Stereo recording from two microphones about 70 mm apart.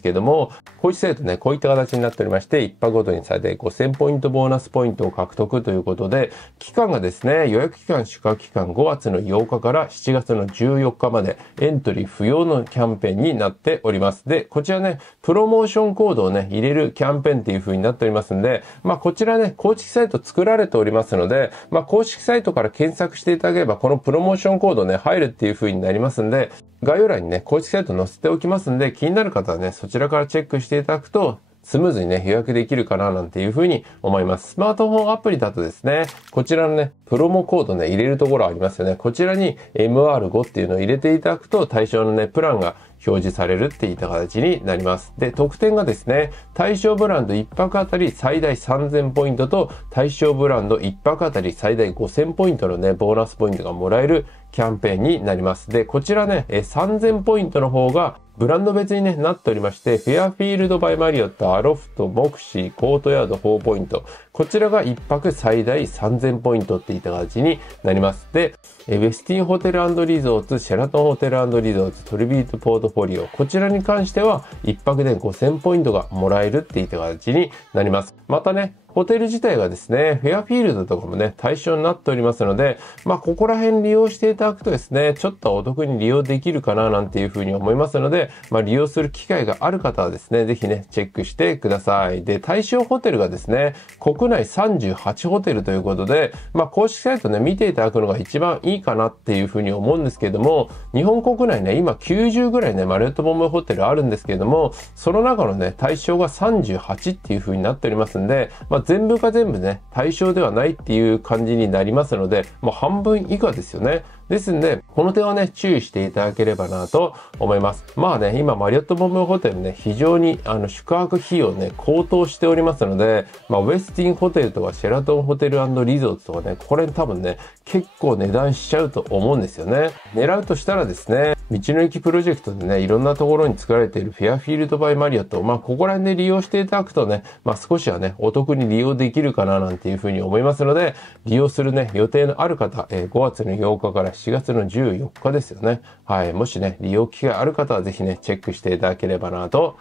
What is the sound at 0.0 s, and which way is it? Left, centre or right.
Speech, left.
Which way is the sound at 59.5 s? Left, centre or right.
Left.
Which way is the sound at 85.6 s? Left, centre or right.
Left.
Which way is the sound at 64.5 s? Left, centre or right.
Left.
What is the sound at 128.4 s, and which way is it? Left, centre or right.
Speech, left.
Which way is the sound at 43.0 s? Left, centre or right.
Left.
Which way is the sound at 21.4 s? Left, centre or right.
Left.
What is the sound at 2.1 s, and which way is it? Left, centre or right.
Speech, left.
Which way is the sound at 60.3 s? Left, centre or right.
Left.